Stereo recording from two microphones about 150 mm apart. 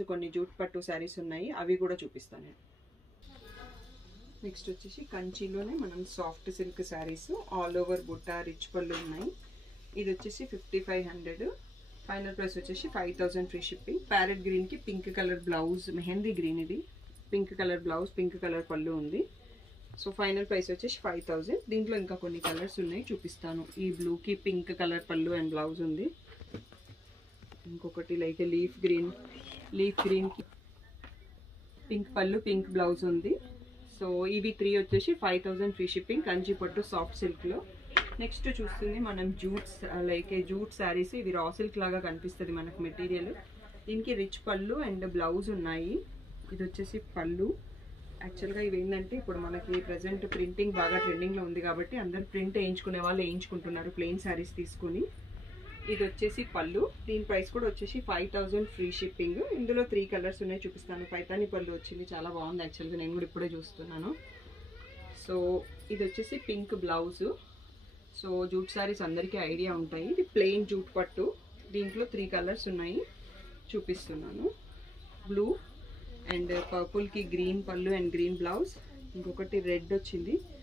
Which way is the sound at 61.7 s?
50° right (ahead or behind).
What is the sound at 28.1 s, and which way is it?
Speech, 10° right (ahead or behind).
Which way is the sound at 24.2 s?
10° right (ahead or behind).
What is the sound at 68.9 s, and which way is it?
Speech, 45° right (ahead or behind).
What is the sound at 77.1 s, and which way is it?
Speech, centre (ahead or behind).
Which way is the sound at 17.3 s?
5° right (ahead or behind).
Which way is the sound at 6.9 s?
5° right (ahead or behind).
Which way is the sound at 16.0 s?
15° right (ahead or behind).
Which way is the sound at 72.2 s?
55° right (ahead or behind).